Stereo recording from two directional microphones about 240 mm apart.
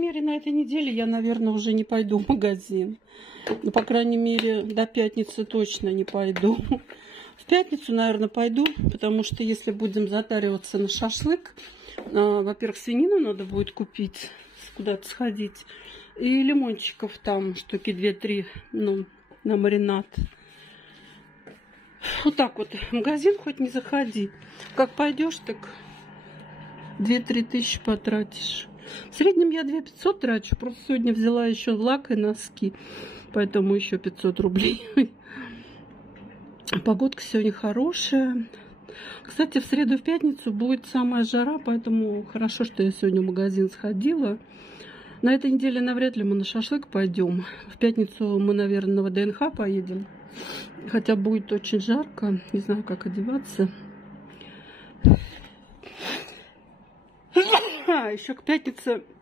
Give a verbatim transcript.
мере, на этой неделе я, наверное, уже не пойду в магазин. Ну, по крайней мере, до пятницы точно не пойду. В пятницу, наверное, пойду, потому что если будем затариваться на шашлык, во-первых, свинину надо будет купить, куда-то сходить. И лимончиков там штуки две-три, ну, на маринад. Вот так вот. В магазин хоть не заходи. Как пойдешь, так две-три тысячи потратишь. В среднем я две тысячи пятьсот трачу. Просто сегодня взяла еще лак и носки. Поэтому еще пятьсот рублей. Погодка сегодня хорошая. Кстати, в среду и в пятницу будет самая жара. Поэтому хорошо, что я сегодня в магазин сходила. На этой неделе навряд ли мы на шашлык пойдем. В пятницу мы, наверное, на ВДНХ поедем. Хотя будет очень жарко. Не знаю, как одеваться. А, еще к пятнице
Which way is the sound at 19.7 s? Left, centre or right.
Left.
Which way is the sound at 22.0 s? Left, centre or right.
Left.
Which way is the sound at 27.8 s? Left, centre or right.
Centre.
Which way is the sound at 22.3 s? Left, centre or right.
Centre.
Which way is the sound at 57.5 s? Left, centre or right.
Centre.